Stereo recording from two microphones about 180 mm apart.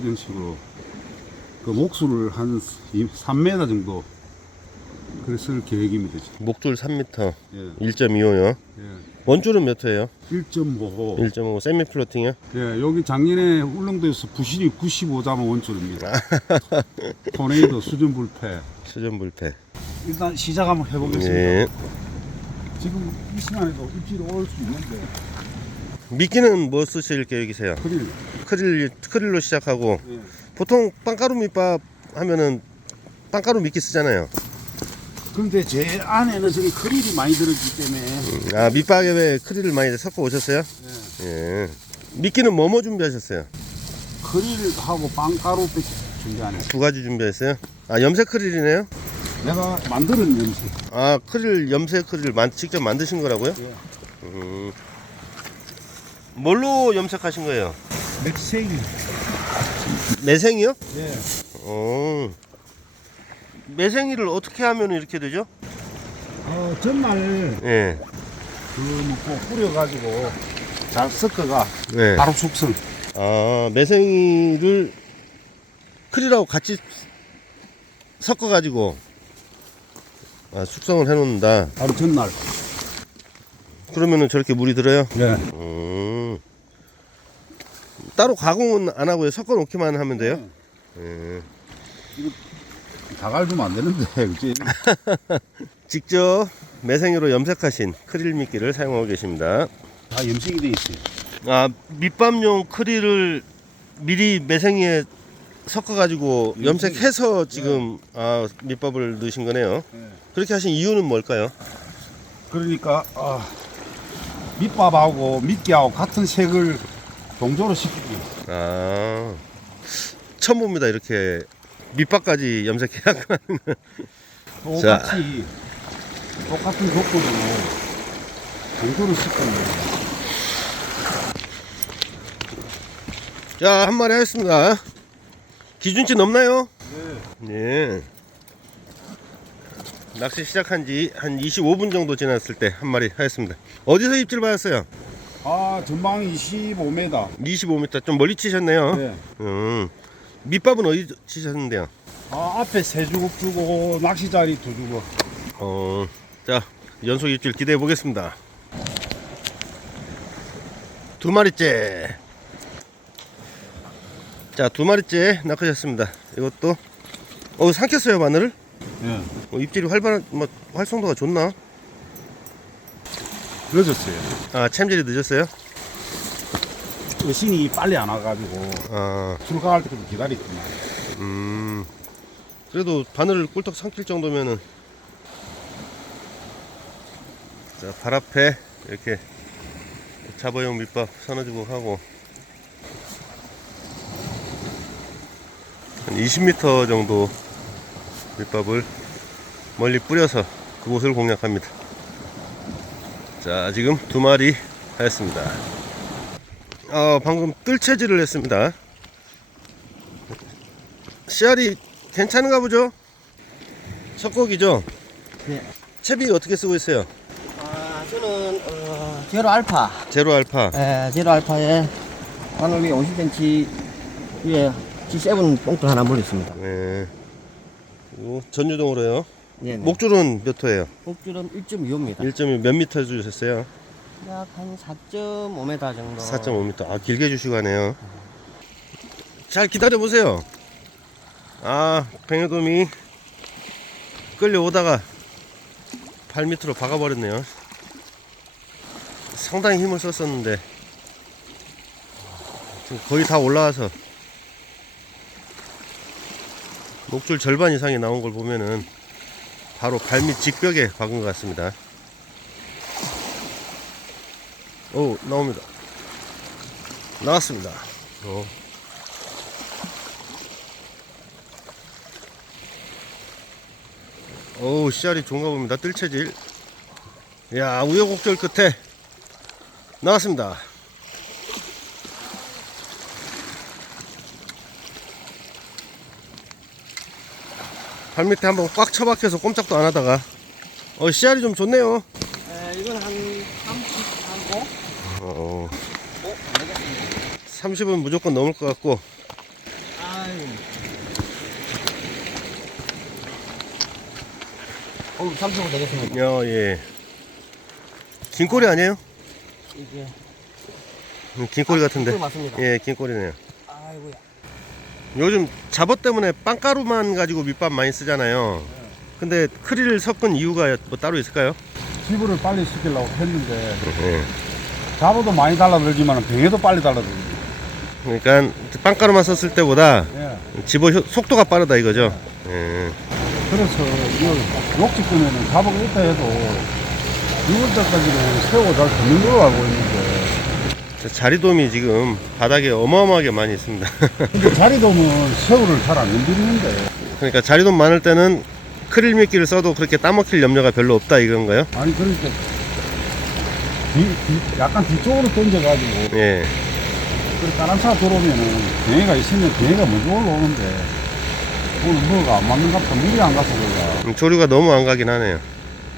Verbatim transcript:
이런 식으로 그 목수를 한 삼 미터 정도 그랬을 계획입니다. 지금. 목줄 삼 미터, 예. 일 점 이오요. 예. 원줄은 몇 회예요? 일 점 오. 일 점 오 세미 플로팅이요? 예, 여기 작년에 울릉도에서 부실이 구십오 잡은 원줄입니다. 토네이도 수전 불패. 수전 불패. 일단 시작 한번 해보겠습니다. 예. 지금 이 시간에도 입질이 올 수 있는데. 미끼는 뭐 쓰실 계획이세요? 크릴. 크릴, 크릴로 시작하고. 예. 보통 빵가루 밑밥 하면은 빵가루 미끼 쓰잖아요. 근데 제 안에는 저기 크릴이 많이 들었기 때문에. 음, 아, 밑밥에 왜 크릴을 많이 섞어 오셨어요? 네. 예. 미끼는 뭐뭐 준비하셨어요? 크릴하고 빵가루 준비 안 했어요. 두 가지 준비했어요? 아, 염색 크릴이네요? 내가 만드는 염색. 아, 크릴, 염색 크릴 만, 직접 만드신 거라고요? 예. 음. 뭘로 염색하신 거예요? 매생. 매생이요? 예. 어. 매생이를 어떻게 하면 이렇게 되죠? 어, 전날 예. 그 뭐 뿌려가지고 잘 섞어가 예. 바로 숙성. 아, 매생이를 크릴하고 같이 섞어가지고 아, 숙성을 해놓는다. 바로 전날. 그러면은 저렇게 물이 들어요? 예. 음. 따로 가공은 안 하고요? 섞어 놓기만 하면 돼요? 예. 예. 이거 다 갈주면 안 되는데, 그치? 직접 매생이로 염색하신 크릴 미끼를 사용하고 계십니다. 다 염색이 돼 있어요. 아, 밑밥용 크릴을 미리 매생이에 섞어가지고 염색해서 지금 네. 아, 밑밥을 넣으신 거네요. 네. 그렇게 하신 이유는 뭘까요? 그러니까 아, 밑밥하고 미끼하고 같은 색을 동조로 시키기. 아, 처음 봅니다. 이렇게 밑밥까지 염색해야 하는 거. 똑같이 똑같은 조건으로 동조로 시키는 거예요. 자, 한 마리 하겠습니다. 기준치 넘나요? 네. 네. 낚시 시작한 지 한 이십오 분 정도 지났을 때 한 마리 하겠습니다. 어디서 입질 받았어요? 아, 전방 이십오 미터. 이십오 미터 좀 멀리 치셨네요. 네. 음. 밑밥은 어디 치셨는데요? 아, 앞에 세 주걱 주고 낚시자리 두 주걱. 어, 자, 연속 입질 기대해 보겠습니다. 두 마리째. 자, 두 마리째 낚으셨습니다. 이것도 어, 삼켰어요, 바늘을? 예. 어, 입질이 활발, 뭐, 활성도가 좋나? 늦었어요. 아, 챔질이 늦었어요? 여신이 빨리 안 와가지고 아. 출가할 때까지 기다렸구나. 음, 그래도 바늘을 꿀떡 삼킬 정도면은. 자, 발 앞에 이렇게 잡어용 밑밥 서너주고 하고 한 이십 미터 정도 밑밥을 멀리 뿌려서 그곳을 공략합니다. 자, 지금 두 마리 하였습니다. 아, 방금 뜰채질을 했습니다. 씨알이 괜찮은가 보죠? 첫 곡이죠? 네. 채비 어떻게 쓰고 있어요? 아, 저는 어, 제로 알파. 제로 알파. 네, 제로 알파에 바늘 위에 오십 센티미터 위에 지 세븐 뽕돌 하나 물렸습니다. 네. 그리고 전유동으로요. 네네. 목줄은 몇 호예요? 목줄은 일 점 이 호입니다. 일 점 이 몇 미터 주셨어요? 약 한 사 점 오 미터 정도. 사 점 오 미터. 아, 길게 주시고 하네요. 잘 기다려 보세요. 아, 뱅에돔이 끌려오다가 발 밑으로 박아버렸네요. 상당히 힘을 썼었는데 지금 거의 다 올라와서 목줄 절반 이상이 나온 걸 보면은 바로 발밑 직벽에 박은 것 같습니다. 오, 나옵니다. 나왔습니다. 오. 오우, 씨알이 좋은가 봅니다. 뜰채질. 이야, 우여곡절 끝에 나왔습니다. 발밑에 한번 꽉 처박혀서 꼼짝도 안 하다가 어, 씨알이 좀 좋네요. 에, 이건 한 삼십, 한 오? 어, 오? 안 되겠습니다. 삼십은 무조건 넘을 것 같고. 아유. 어, 삼십은 되겠습니다. 야, 예. 긴 꼬리 아니에요? 이게. 음, 긴 꼬리 아, 같은데. 긴 꼬리 맞습니다. 예, 긴 꼬리네요. 아이고야. 요즘 잡어 때문에 빵가루만 가지고 밑밥 많이 쓰잖아요. 네. 근데 크릴을 섞은 이유가 뭐 따로 있을까요? 피부를 빨리 시키려고 했는데 네. 잡어도 많이 달라들지만 병에도 빨리 달라들죠. 그러니까 빵가루만 썼을 때보다 네. 집어 속도가 빠르다 이거죠. 네. 네. 그래서 이거 녹지 끄면은 잡어가 있다 해도 육월 달까지는 새우가 잘 걷는 걸로 알고 있는데 자리돔이 지금 바닥에 어마어마하게 많이 있습니다. 근데 자리돔은 새우를 잘 안 건드리는데. 그러니까 자리돔 많을 때는 크릴 미끼를 써도 그렇게 따먹힐 염려가 별로 없다 이건가요? 아니, 그러니까 뒤, 뒤, 약간 뒤쪽으로 던져가지고 예. 그리고 다른 차 들어오면은 병해가 있으면 병해가 먼저 올라오는데 오늘 뭐가 안 맞는갑다. 물이 안 가서 그런가. 조류가 너무 안 가긴 하네요.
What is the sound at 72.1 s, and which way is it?
Speech, 5° left (ahead or behind).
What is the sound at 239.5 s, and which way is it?
Speech, 35° left (ahead or behind).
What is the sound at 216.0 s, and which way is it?
Speech, 30° left (ahead or behind).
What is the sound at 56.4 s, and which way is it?
Speech, centre (ahead or behind).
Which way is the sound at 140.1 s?
5° left (ahead or behind).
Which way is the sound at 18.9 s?
30° left (ahead or behind).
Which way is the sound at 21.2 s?
15° left (ahead or behind).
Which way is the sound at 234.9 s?
Centre (ahead or behind).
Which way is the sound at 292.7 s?
40° left (ahead or behind).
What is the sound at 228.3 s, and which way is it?
Speech, 30° left (ahead or behind).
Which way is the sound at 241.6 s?
20° left (ahead or behind).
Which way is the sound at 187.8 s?
15° left (ahead or behind).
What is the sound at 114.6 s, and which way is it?
Speech, centre (ahead or behind).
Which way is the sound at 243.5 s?
45° left (ahead or behind).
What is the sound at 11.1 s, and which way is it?
Speech, 30° left (ahead or behind).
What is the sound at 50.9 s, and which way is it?
Speech, 25° left (ahead or behind).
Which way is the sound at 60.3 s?
Centre (ahead or behind).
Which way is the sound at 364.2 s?
5° left (ahead or behind).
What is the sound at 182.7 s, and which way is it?
Speech, 30° left (ahead or behind).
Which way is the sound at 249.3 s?
25° left (ahead or behind).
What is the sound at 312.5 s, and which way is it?
Speech, 20° left (ahead or behind).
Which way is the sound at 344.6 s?
45° left (ahead or behind).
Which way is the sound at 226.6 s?
15° left (ahead or behind).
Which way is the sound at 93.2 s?
10° left (ahead or behind).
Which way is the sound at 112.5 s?
5° left (ahead or behind).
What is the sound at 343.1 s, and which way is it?
Speech, 5° left (ahead or behind).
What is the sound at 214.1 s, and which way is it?
Speech, 35° left (ahead or behind).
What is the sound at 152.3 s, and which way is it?
Speech, centre (ahead or behind).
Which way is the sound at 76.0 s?
35° left (ahead or behind).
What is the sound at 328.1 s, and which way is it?
Speech, 5° left (ahead or behind).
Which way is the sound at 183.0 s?
30° left (ahead or behind).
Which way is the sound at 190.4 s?
10° left (ahead or behind).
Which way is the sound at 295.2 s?
10° left (ahead or behind).